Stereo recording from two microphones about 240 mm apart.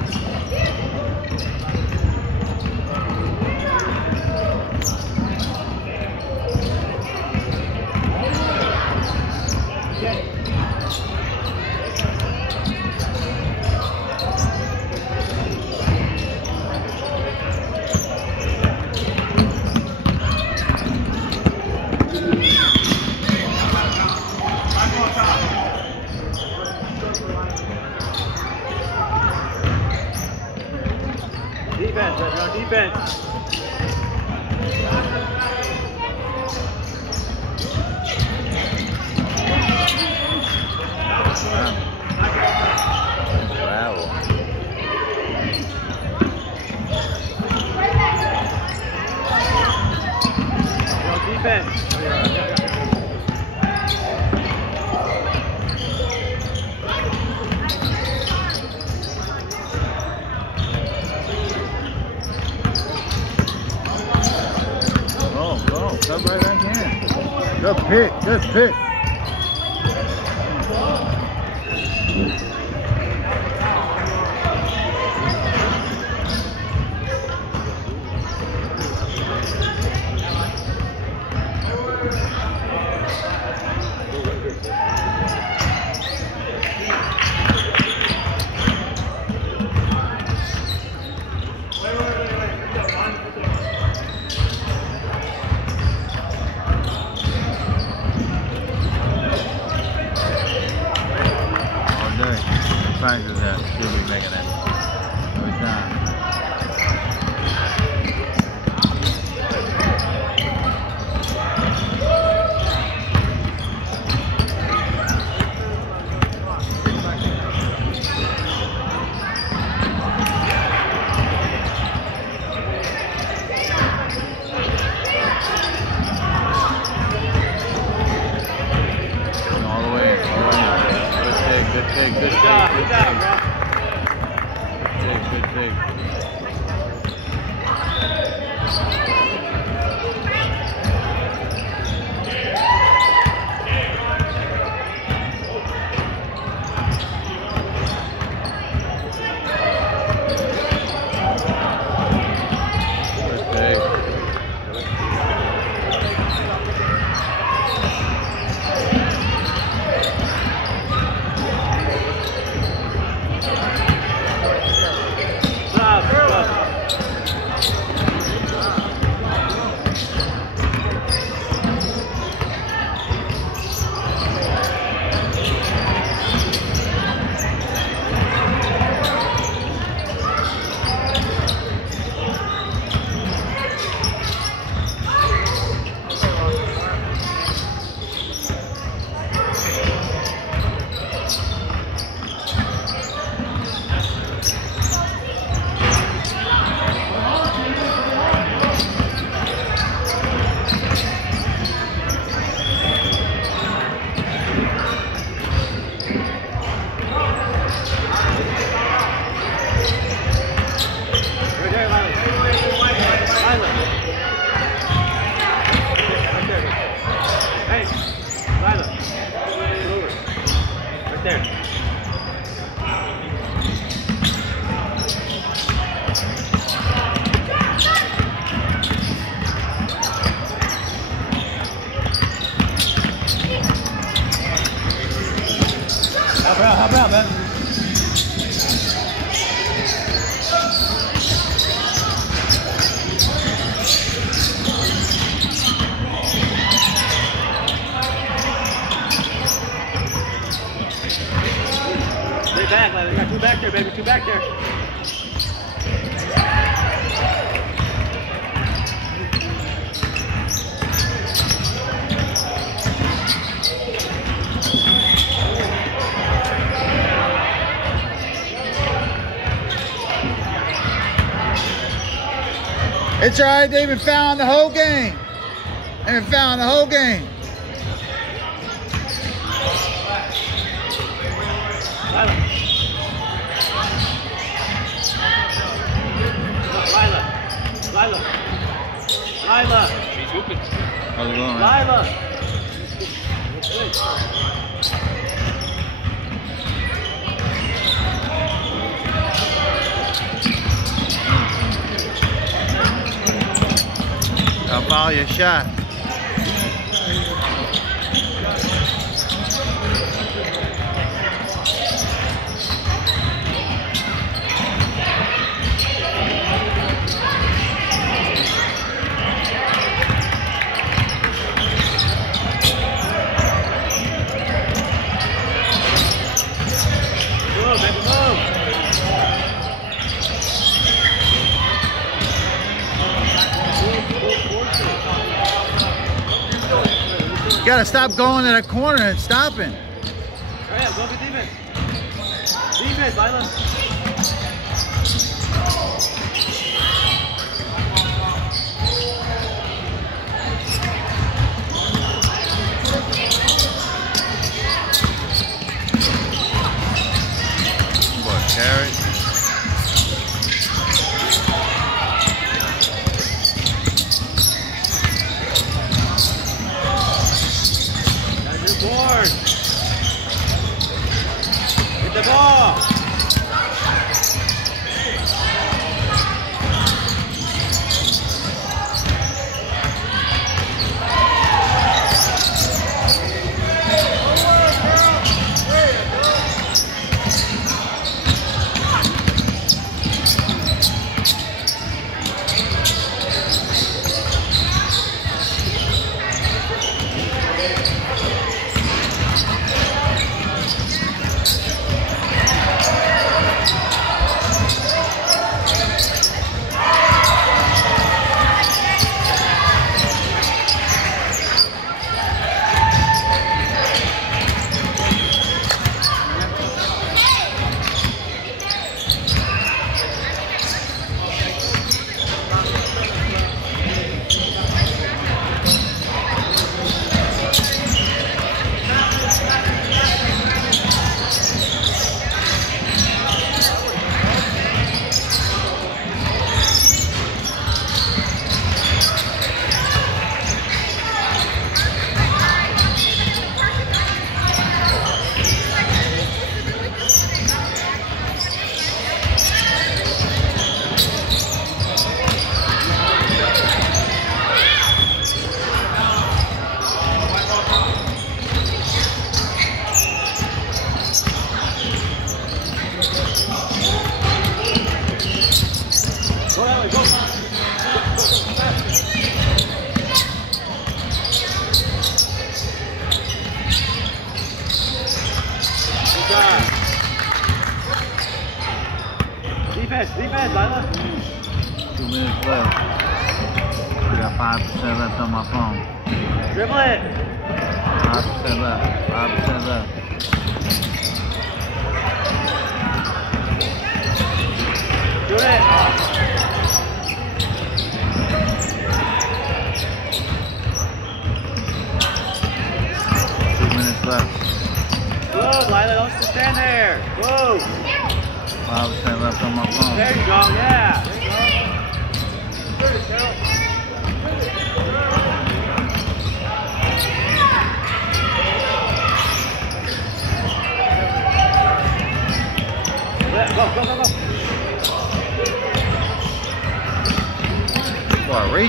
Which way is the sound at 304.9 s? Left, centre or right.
Centre.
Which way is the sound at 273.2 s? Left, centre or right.
Centre.